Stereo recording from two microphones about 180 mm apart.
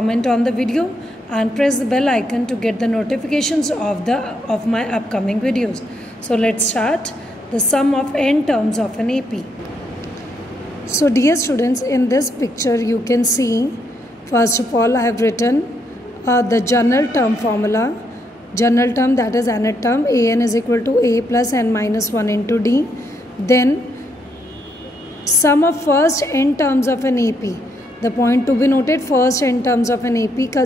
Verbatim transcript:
Comment on the video and press the bell icon to get the notifications of the of my upcoming videos. So let's start the sum of n terms of an A P. So dear students, in this picture you can see, first of all I have written uh, the general term formula. General term, that is nth term, an is equal to a plus n minus one into d. Then sum of first n terms of an A P. The point to be noted, first n terms of an A P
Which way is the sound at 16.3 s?
15° left (ahead or behind).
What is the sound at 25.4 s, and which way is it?
A woman's voice, 15° left (ahead or behind).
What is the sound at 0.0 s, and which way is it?
A woman's voice, 5° left (ahead or behind).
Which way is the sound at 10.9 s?
15° left (ahead or behind).